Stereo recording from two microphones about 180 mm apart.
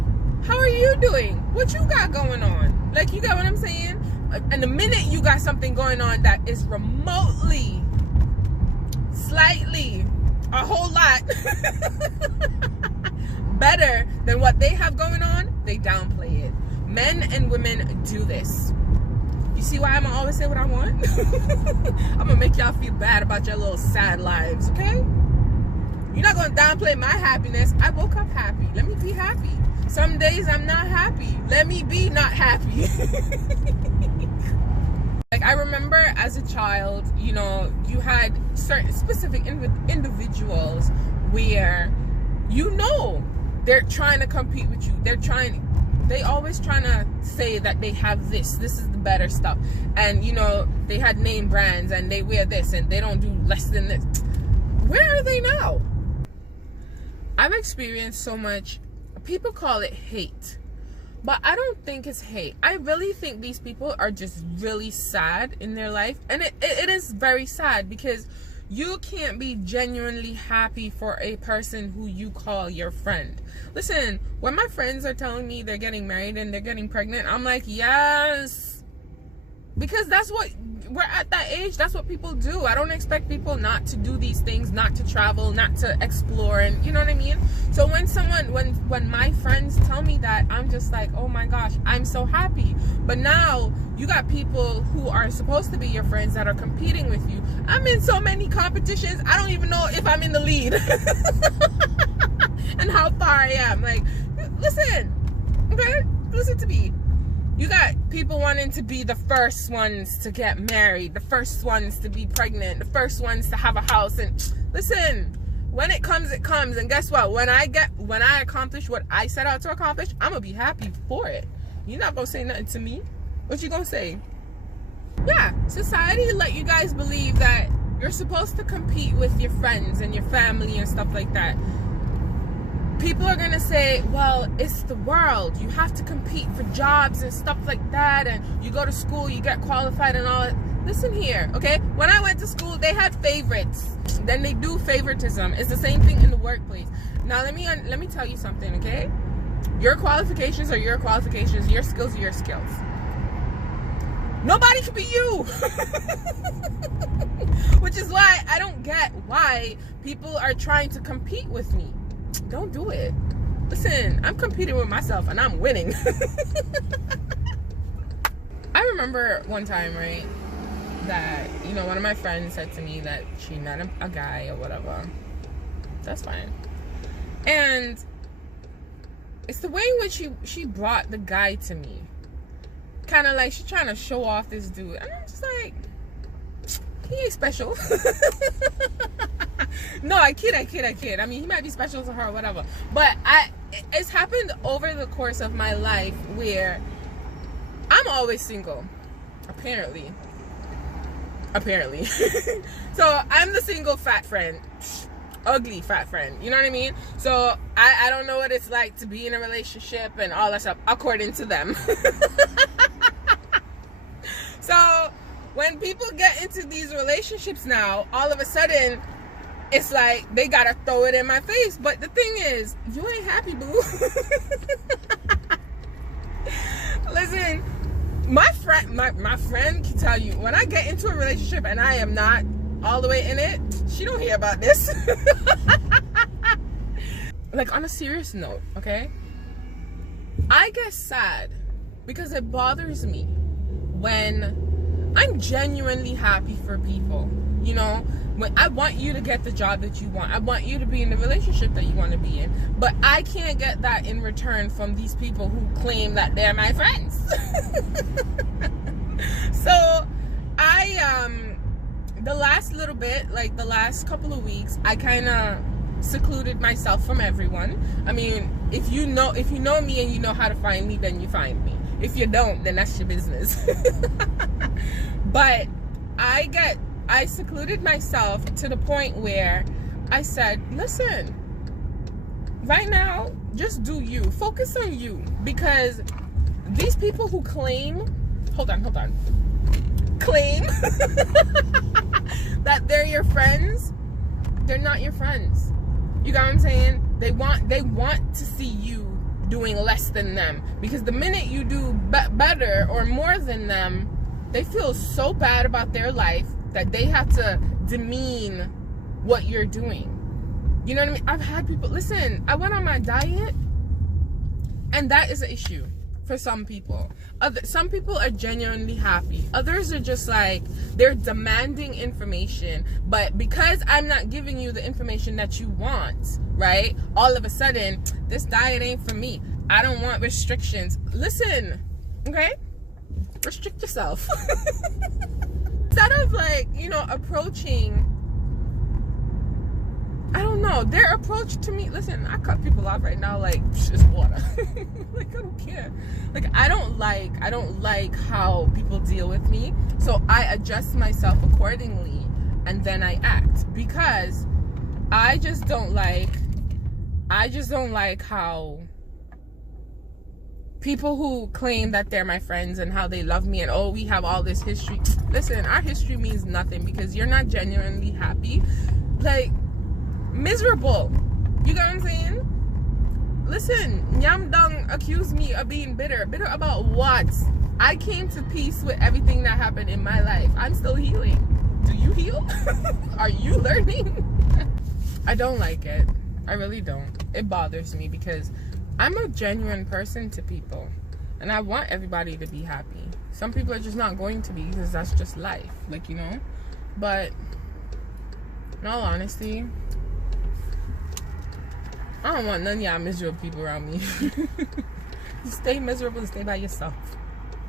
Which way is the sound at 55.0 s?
25° right (ahead or behind).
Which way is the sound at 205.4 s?
20° right (ahead or behind).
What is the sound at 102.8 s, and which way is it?
Speech, 25° right (ahead or behind).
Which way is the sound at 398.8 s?
20° right (ahead or behind).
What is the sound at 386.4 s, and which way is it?
Speech, 30° right (ahead or behind).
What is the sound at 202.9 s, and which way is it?
Speech, 20° right (ahead or behind).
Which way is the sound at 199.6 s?
20° right (ahead or behind).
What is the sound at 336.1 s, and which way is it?
Vehicle, 30° right (ahead or behind).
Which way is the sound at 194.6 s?
25° right (ahead or behind).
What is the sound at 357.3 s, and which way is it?
A woman's voice, 30° right (ahead or behind).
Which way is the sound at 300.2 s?
30° right (ahead or behind).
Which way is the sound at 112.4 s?
20° right (ahead or behind).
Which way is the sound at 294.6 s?
25° right (ahead or behind).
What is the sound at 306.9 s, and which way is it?
Speech, 25° right (ahead or behind).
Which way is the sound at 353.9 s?
30° right (ahead or behind).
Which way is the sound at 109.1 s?
25° right (ahead or behind).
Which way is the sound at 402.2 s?
20° right (ahead or behind).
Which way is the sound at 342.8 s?
20° right (ahead or behind).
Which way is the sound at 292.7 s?
25° right (ahead or behind).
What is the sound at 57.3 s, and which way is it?
A woman's voice, 30° right (ahead or behind).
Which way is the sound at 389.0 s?
25° right (ahead or behind).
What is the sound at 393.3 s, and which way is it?
Speech, 20° right (ahead or behind).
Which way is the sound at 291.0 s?
35° right (ahead or behind).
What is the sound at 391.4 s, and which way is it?
Speech, 25° right (ahead or behind).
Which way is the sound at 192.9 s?
20° right (ahead or behind).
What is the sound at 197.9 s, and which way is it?
Speech, 20° right (ahead or behind).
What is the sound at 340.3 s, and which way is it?
Speech, 20° right (ahead or behind).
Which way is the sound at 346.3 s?
30° right (ahead or behind).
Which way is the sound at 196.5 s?
20° right (ahead or behind).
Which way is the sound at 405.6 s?
20° right (ahead or behind).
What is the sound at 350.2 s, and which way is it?
A woman's voice, 20° right (ahead or behind).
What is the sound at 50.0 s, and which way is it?
A woman's voice, 30° right (ahead or behind).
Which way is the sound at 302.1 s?
25° right (ahead or behind).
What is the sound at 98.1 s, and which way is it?
Speech, 25° right (ahead or behind).